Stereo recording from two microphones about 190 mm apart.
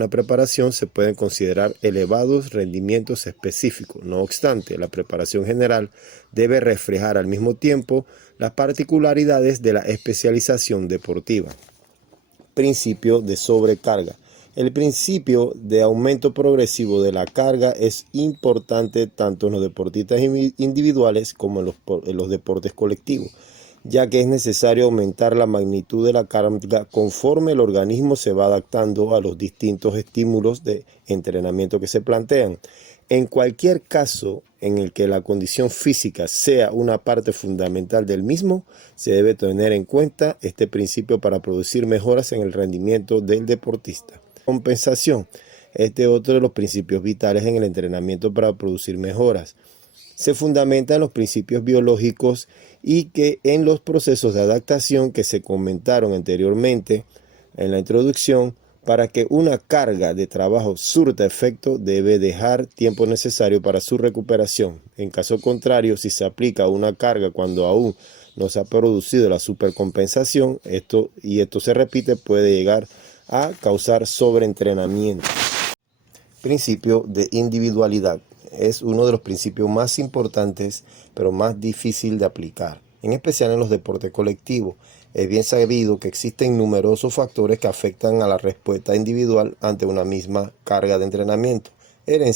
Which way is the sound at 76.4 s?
40° right (ahead or behind).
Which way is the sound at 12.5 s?
35° right (ahead or behind).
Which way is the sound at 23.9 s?
40° right (ahead or behind).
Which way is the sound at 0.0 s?
50° right (ahead or behind).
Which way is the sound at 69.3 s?
40° right (ahead or behind).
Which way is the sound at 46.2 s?
45° right (ahead or behind).